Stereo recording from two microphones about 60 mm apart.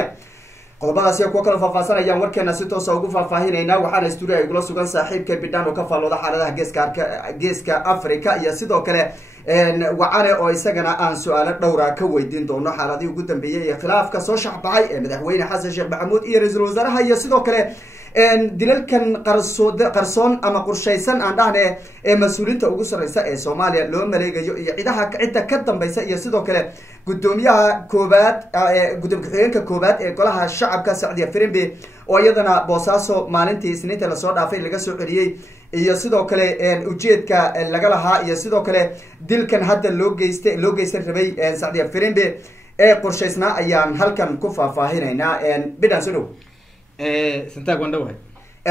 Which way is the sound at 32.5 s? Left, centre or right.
Left.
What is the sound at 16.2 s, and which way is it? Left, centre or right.
Speech, left.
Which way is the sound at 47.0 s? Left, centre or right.
Centre.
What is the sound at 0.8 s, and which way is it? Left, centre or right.
Speech, left.